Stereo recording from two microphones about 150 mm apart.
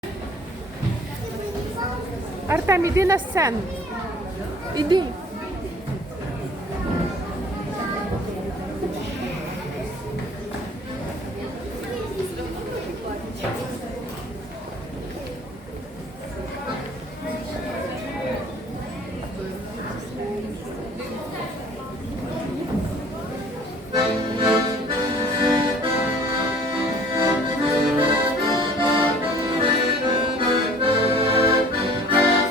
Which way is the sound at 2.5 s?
20° right (ahead or behind).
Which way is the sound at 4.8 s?
30° right (ahead or behind).